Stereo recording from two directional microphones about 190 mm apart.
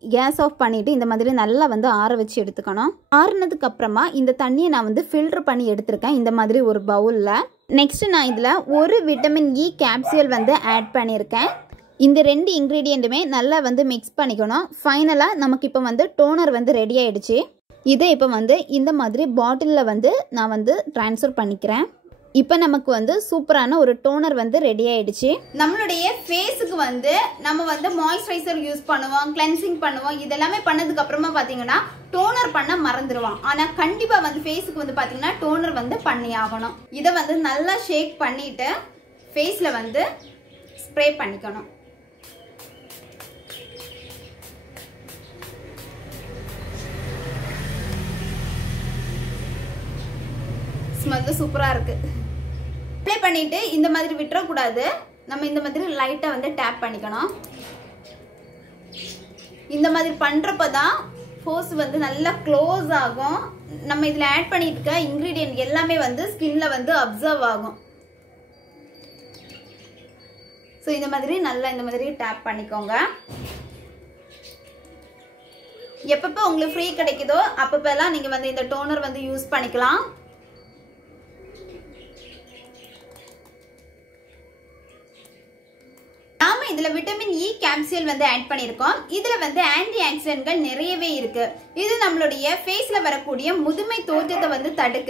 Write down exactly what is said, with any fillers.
Case of பண்ணிவிட்டு இந்த மாதிரி நல்லா வந்து ஆற வச்சு எடுத்துக்கணும். ஆறுனதுக்கு அப்புறமா இந்த தண்ணியை நான் வந்து ஃபில்டர் பண்ணி எடுத்திருக்கேன் இந்த மாதிரி ஒரு பவுலில். நெக்ஸ்ட் நான் இதில் ஒரு விட்டமின் இ கேப்சியூல் வந்து ஆட் பண்ணியிருக்கேன். இந்த ரெண்டு இன்க்ரீடியண்ட்டுமே நல்லா வந்து மிக்ஸ் பண்ணிக்கணும். ஃபைனலாக நமக்கு இப்போ வந்து டோனர் வந்து ரெடி ஆகிடுச்சு. இதை இப்போ வந்து இந்த மாதிரி பாட்டிலில் வந்து நான் வந்து ட்ரான்ஸ்ஃபர் பண்ணிக்கிறேன். இப்போ நமக்கு வந்து சூப்பரான ஒரு டோனர் வந்து ரெடி ஆயிடுச்சு. நம்மளுடைய ஃபேஸுக்கு வந்து நம்ம வந்து மாய்ஸ்சரைசர் யூஸ் பண்ணுவோம், கிளென்சிங் பண்ணுவோம். இதெல்லாமே பண்ணதுக்கு அப்புறமா பாத்தீங்கன்னா டோனர் பண்ண மறந்துடுவோம். ஆனா கண்டிப்பா வந்து ஃபேஸுக்கு வந்து பாத்தீங்கன்னா டோனர் வந்து பண்ணி ஆகணும். இதை வந்து நல்லா ஷேக் பண்ணிட்டு ஃபேஸ்ல வந்து ஸ்ப்ரே பண்ணிக்கணும். ஸ்மெல் சூப்பரா இருக்கு. அப்ளை பண்ணிட்டு இந்த மாதிரி விட்டுறக்கூடாது. நம்ம இந்த மாதிரி லைட்டா வந்து டேப் பண்ணிக்கணும். இந்த மாதிரி பண்றப்பதான் ஃபோர்ஸ் வந்து நல்லா க்ளோஸ் ஆகும். நம்ம இதுல ஆட் பண்ணிட்டு இருக்க இன்கிரீடியன்ட் எல்லாமே வந்து ஸ்கின்ல வந்து அப்சர்வ் ஆகும். ஸோ இந்த மாதிரி நல்லா இந்த மாதிரி டேப் பண்ணிக்கோங்க. எப்பப்போ உங்களுக்கு ஃப்ரீ கிடைக்குதோ அப்பப்பெல்லாம் நீங்க வந்து இந்த டோனர் வந்து யூஸ் பண்ணிக்கலாம். நாம இதுல விட்டமின் இ கேப்சூல் வந்து ஆட் பண்ணிருக்கோம். இதுல வந்து ஆன்டி ஆக்சிடென்ட்கள் நிறையவே இருக்கு. இது நம்மளுடைய ஃபேஸ்ல வரக்கூடிய முதுமை தோற்றத்தை வந்து தடுக்கு.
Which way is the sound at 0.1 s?
20° right (ahead or behind).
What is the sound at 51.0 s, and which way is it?
A woman's voice, centre (ahead or behind).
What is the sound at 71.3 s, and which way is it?
A woman's voice, centre (ahead or behind).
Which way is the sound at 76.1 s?
Centre (ahead or behind).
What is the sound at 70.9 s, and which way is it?
A woman's voice, centre (ahead or behind).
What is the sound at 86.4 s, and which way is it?
A woman's voice, centre (ahead or behind).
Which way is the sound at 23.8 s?
20° right (ahead or behind).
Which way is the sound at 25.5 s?
Centre (ahead or behind).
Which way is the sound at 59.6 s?
Centre (ahead or behind).